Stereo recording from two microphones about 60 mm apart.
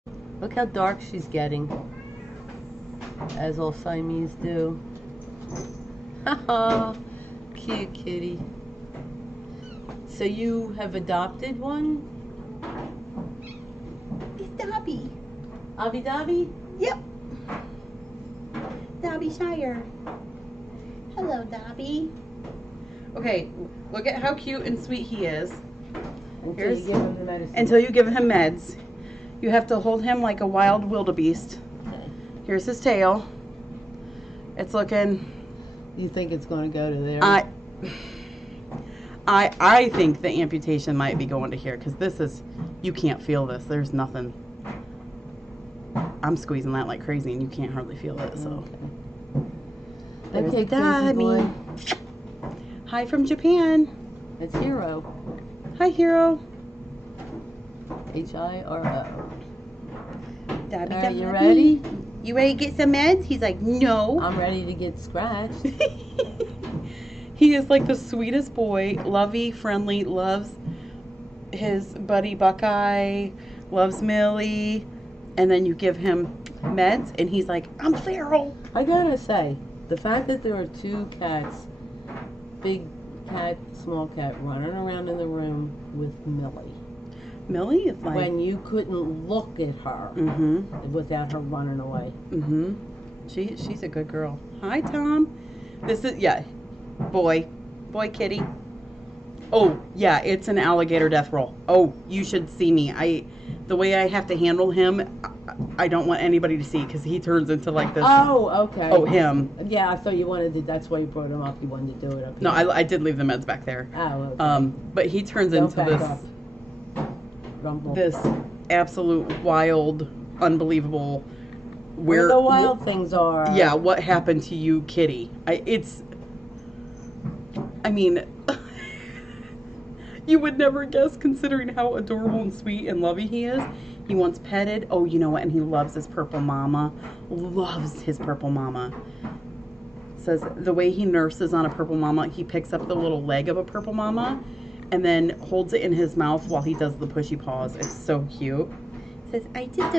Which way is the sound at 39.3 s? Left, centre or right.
Centre.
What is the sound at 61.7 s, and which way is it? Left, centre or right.
Speech, centre.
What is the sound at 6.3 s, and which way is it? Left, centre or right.
A woman's voice, centre.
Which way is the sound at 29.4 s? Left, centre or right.
Centre.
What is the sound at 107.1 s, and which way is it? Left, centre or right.
Speech, centre.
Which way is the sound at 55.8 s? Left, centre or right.
Centre.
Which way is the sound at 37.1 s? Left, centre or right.
Centre.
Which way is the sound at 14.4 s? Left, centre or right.
Centre.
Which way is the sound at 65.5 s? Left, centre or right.
Centre.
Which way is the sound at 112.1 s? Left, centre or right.
Centre.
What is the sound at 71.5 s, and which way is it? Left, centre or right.
Speech, centre.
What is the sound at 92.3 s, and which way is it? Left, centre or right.
A woman's voice, centre.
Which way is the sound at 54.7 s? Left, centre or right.
Left.